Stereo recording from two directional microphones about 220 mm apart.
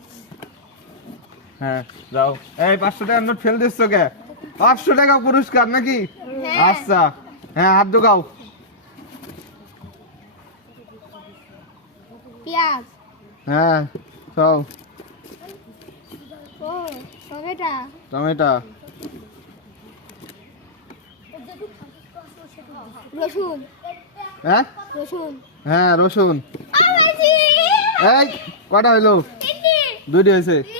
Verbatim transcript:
হ্যাঁ যাও। এই পাঁচশো টাকার নোট ফেল দিচ্ছ কে? পাঁচশো টাকা পুরস্কার নাকি? আচ্ছা হ্যাঁ হাত ঢোকাও। পেঁয়াজ। হ্যাঁ খাও। ও টমেটো। টমেটো। রসুন। হ্যাঁ রসুন। হ্যাঁ রসুন। এই কয়টা হইলো? দুইটা হয়েছে।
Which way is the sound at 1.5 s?
45° left (ahead or behind).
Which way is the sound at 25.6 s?
50° left (ahead or behind).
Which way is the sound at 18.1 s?
50° left (ahead or behind).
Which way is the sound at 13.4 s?
40° left (ahead or behind).